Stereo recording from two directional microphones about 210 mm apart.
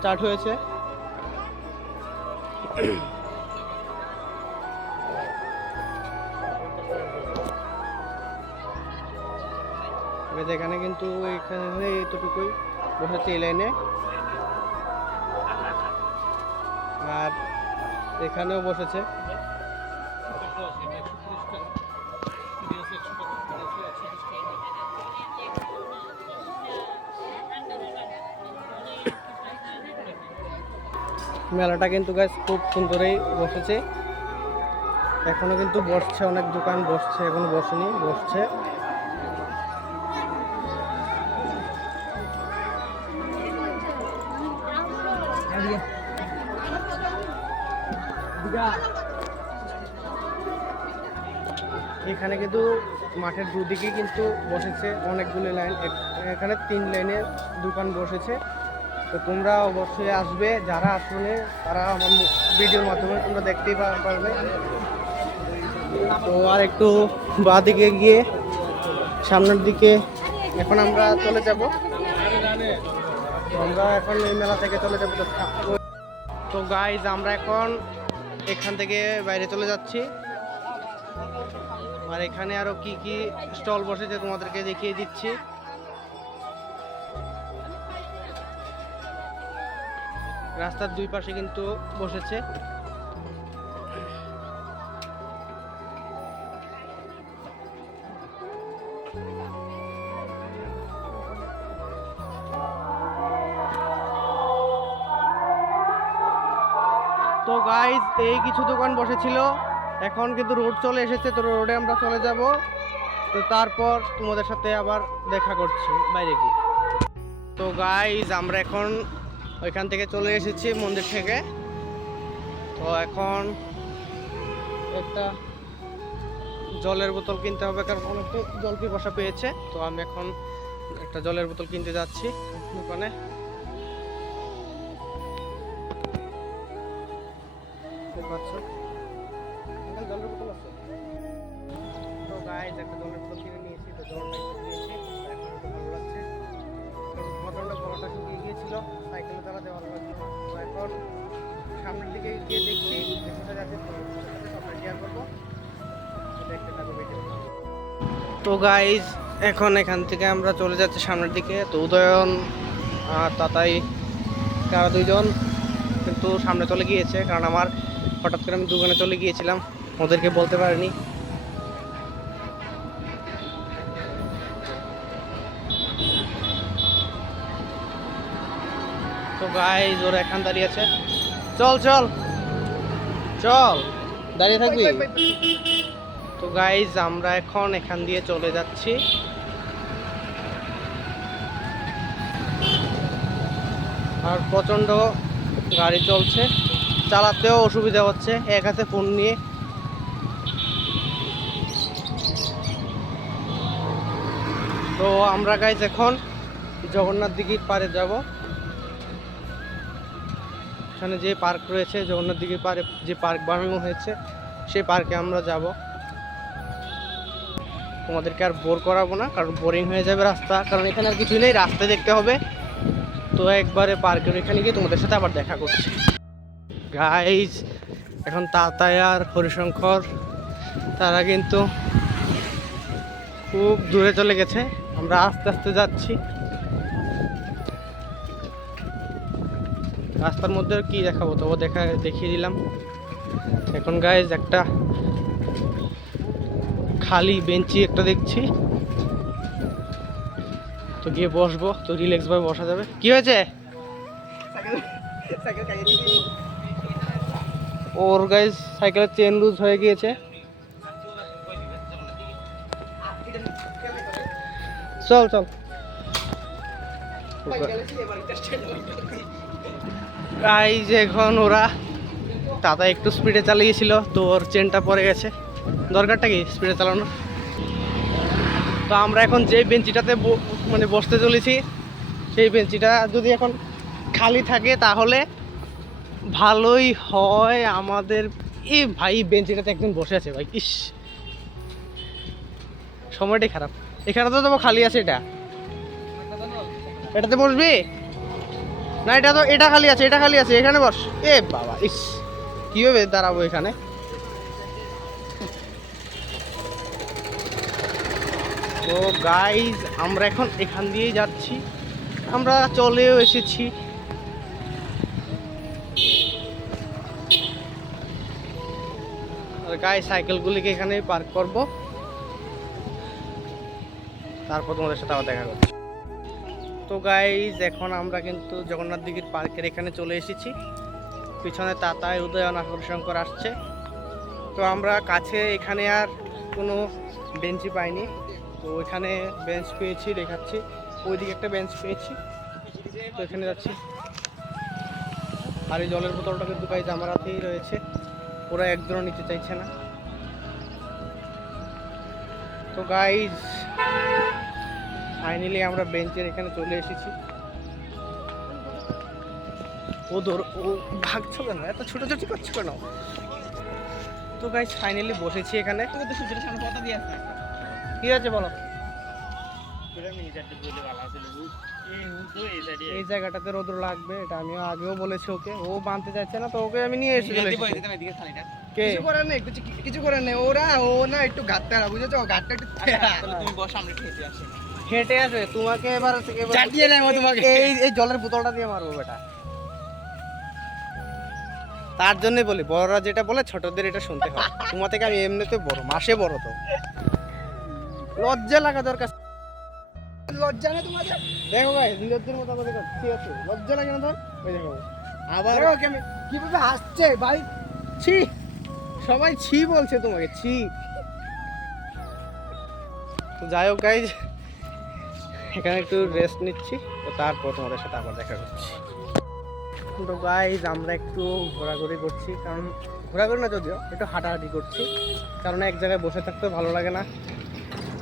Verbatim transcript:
Start হয়েছে। এখানে কিন্তু এখানে এতটুকুই বসাচ্ছে এই লাইনে, আর এখানেও বসেছে। মেলাটা কিন্তু গাছ খুব সুন্দরই বসেছে, এখনো কিন্তু বসছে, অনেক দোকান বসছে, এখনো বসেনি, বসছে। এখানে কিন্তু মাঠের দুদিকে কিন্তু বসেছে অনেকগুলো লাইন, এখানে তিন লাইনে দোকান বসেছে। তো তোমরা অবশ্যই আসবে, যারা আসবে তারা আমার ভিডিওর মাধ্যমে তোমরা দেখতেই পারবে। তো আর একটু বাঁ দিকে গিয়ে সামনের দিকে এখন আমরা চলে যাব, আমরা এখন এই মেলা থেকে চলে যাব। তো গাইজ আমরা এখন এখান থেকে বাইরে চলে যাচ্ছি, আর এখানে আরো কি কি স্টল বসেছে তোমাদেরকে দেখিয়ে দিচ্ছি। রাস্তার দুই পাশে কিন্তু বসেছে। তো গাইজ এই কিছু দোকান বসেছিল, এখন কিন্তু রোড চলে এসেছে, তো রোডে আমরা চলে যাব। তো তারপর তোমাদের সাথে আবার দেখা করছি বাইরে গিয়ে। তো গাইজ আমরা এখন ওইখান থেকে চলে এসেছি মন্দির থেকে। তো এখন একটা জলের বোতল কিনতে হবে, কারণ অনেকটা জল পিপাসা পেয়েছে। তো আমি এখন একটা জলের বোতল কিনতে যাচ্ছি দোকানে। জলের বোতল আছে, তো গাইজ একটা জলের বোতল কিনে নিয়েছি। তো জলটা দিয়েছি, এখন একটু ভালো লাগছে। মোটামুটি গলাটা শুকিয়ে গিয়েছিল, সাইকেলে চালাতে ভালো লাগছে। তো এখন সামনের দিকে গিয়ে দেখছি যেটা যাচ্ছে, সবটা শেয়ার করবো, দেখতে থাকবো ভিডিও। তো গাইজ এখন এখান থেকে আমরা চলে যাচ্ছি সামনের দিকে। তো উদয়ন আর তাতাই তারা দুইজন কিন্তু সামনে চলে গিয়েছে, কারণ আমার হঠাৎ করে আমি দোকানে চলে গিয়েছিলাম, ওদেরকে বলতে পারিনি। তো গাইজ ওরা এখন দাঁড়িয়ে আছে, চল চল চল, দাঁড়িয়ে থাকবি। তো গাইজ আমরা এখন এখান দিয়ে চলে যাচ্ছি। আর প্রচন্ড গাড়ি চলছে, চালাতেও অসুবিধা হচ্ছে, এক হাতে ফোন নিয়ে। তো আমরা গাইজ এখন জগন্নাথ দিঘির পাড়ে যাব। এখানে যে পার্ক রয়েছে জগন্নাথ দিঘির পাড়ে, যে পার্ক বানানো হয়েছে সেই পার্কে আমরা যাব। তোমাদেরকে আর বোর করাবো না, কারণ বোরিং হয়ে যাবে রাস্তা, কারণ এখানে আর কিছুই নেই, রাস্তা দেখতে হবে। তো একবারে পার্কের এখানে গিয়ে তোমাদের সাথে আবার দেখা করছি গাইজ। এখন তাতায়ার হরিশঙ্কর তারা কিন্তু খুব দূরে চলে গেছে, আমরা আস্তে আস্তে যাচ্ছি। রাস্তার মধ্যে কি দেখাবো, তবু দেখা দেখিয়ে দিলাম। এখন গাইজ একটা খালি বেঞ্চি একটা দেখছি, তো গিয়ে বসবো, তো রিল্যাক্স ভাবে বসা যাবে। কি হয়েছে ওর গাইজ? সাইকেলের চেন লুজ হয়ে গিয়েছে। চল চল গাইজ, এখন ওরা দাদা একটু স্পিডে চালিয়েছিল, তো ওর চেনটা পড়ে গেছে। দরকারটা কি স্পিডে চালানো? তো আমরা এখন যে বেঞ্চিটাতে মানে বসতে চলেছি, সেই বেঞ্চিটা যদি এখন খালি থাকে তাহলে ভালোই হয় আমাদের। এই ভাই বেঞ্চিটাতে একজন বসে আছে ভাই, ইস সময়টাই খারাপ। এখানে তো তো খালি আছে, এটা এটাতে বসবি না? এটা তো এটা খালি আছে, এটা খালি আছে, এখানে বস। এ বাবা, ইস কীভাবে দাঁড়াবো এখানে? তো গাইজ আমরা এখন এখান দিয়েই যাচ্ছি, আমরা চলেও এসেছি। গাইজ সাইকেলগুলিকে এখানে পার্ক করব, তারপর তোমাদের সাথে আবার দেখা করছি। তো গাইজ এখন আমরা কিন্তু জগন্নাথ দিঘির পার্কের এখানে চলে এসেছি। পিছনে তাতায় উদয়ন হরিশঙ্কর আসছে। তো আমরা কাছে এখানে আর কোনো বেঞ্চই পাইনি, তো ওইখানে বেঞ্চ পেয়েছি, দেখাচ্ছি। ওইদিকে একটা বেঞ্চ পেয়েছি, তো এখানে যাচ্ছি। আর এই জলের বোতলটা কিন্তু গাইজ আমার হাতেই রয়েছে, ওরা একজনও নিতে চাইছে না। তো গাইজ ফাইনালি আমরা বেঞ্চের এখানে চলে এসেছি। ও ধর ও ভাগছো কেন, এত ছোটাছুটি করছো কেন? তো গাইজ ফাইনালি বসেছি এখানে। কি আছে বলো? এই জায়গাটাতে রোদ্র লাগবে, এটা আমিও আগেও বলেছি ওকে, ও মানতে চাইছে না, তো ওকে আমি নিয়ে এসেছি। কিছু করার নেই, কিছু করার নেই, ওরা ও না একটু ঘাটতে আর বুঝেছো, ঘাটটা একটু তুমি বস, আমরা খেতে আসি। হেঁটে আসবে তোমাকে এবার চাটিয়ে নেবো তোমাকে, এই এই জলের বোতলটা দিয়ে মারবো বেটা। তার জন্যই বলি বড়রা যেটা বলে ছোটদের এটা শুনতে হয়। তোমার থেকে আমি এমনিতে বড়, মাসে বড়, তো লজ্জা লাগা দরকার। লজ্জা না তোমাদের? দেখো ভাই নিজেদের মতো আমাদের ঠিক আছে, লজ্জা লাগে না তোর? ওই দেখো আবার আমি কিভাবে হাসছে ভাই, ছি সবাই ছি বলছে তোমাকে, ছি। তো যাই হোক গাইজ এখানে একটু রেস্ট নিচ্ছি, তো তারপর তোমাদের সাথে আবার দেখা করছি। তো গাইজ আমরা একটু ঘোরাঘুরি করছি, কারণ ঘোরাঘুরি না যদিও একটু হাঁটাহাঁটি করছি, কারণ এক জায়গায় বসে থাকতে ভালো লাগে না।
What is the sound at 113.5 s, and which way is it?
Speech, 5° right (ahead or behind).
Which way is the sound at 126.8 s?
Centre (ahead or behind).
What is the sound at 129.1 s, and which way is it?
Speech, 5° left (ahead or behind).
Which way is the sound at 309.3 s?
10° left (ahead or behind).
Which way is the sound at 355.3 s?
5° left (ahead or behind).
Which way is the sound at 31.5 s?
5° left (ahead or behind).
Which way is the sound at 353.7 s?
Centre (ahead or behind).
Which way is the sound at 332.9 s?
Centre (ahead or behind).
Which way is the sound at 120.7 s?
Centre (ahead or behind).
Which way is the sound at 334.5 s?
5° left (ahead or behind).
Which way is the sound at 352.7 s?
10° left (ahead or behind).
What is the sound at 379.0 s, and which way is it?
Speech, 60° left (ahead or behind).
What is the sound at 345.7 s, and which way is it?
A man's voice, centre (ahead or behind).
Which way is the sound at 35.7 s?
10° right (ahead or behind).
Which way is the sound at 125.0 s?
25° left (ahead or behind).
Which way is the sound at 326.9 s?
5° left (ahead or behind).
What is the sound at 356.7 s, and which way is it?
Speech, 10° left (ahead or behind).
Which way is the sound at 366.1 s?
50° left (ahead or behind).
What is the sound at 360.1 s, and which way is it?
Speech, 5° left (ahead or behind).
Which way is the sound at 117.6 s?
5° left (ahead or behind).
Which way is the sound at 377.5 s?
30° left (ahead or behind).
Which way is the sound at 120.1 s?
15° left (ahead or behind).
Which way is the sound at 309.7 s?
5° right (ahead or behind).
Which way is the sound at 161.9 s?
5° right (ahead or behind).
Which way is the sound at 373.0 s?
10° left (ahead or behind).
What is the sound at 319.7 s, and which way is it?
Speech, 5° left (ahead or behind).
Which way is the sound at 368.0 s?
5° left (ahead or behind).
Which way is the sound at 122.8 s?
5° left (ahead or behind).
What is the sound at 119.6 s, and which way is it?
Speech, 5° left (ahead or behind).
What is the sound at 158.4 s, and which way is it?
Speech, 5° right (ahead or behind).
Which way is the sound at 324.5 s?
Centre (ahead or behind).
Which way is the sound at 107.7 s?
Centre (ahead or behind).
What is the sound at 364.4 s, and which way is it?
Speech, 5° right (ahead or behind).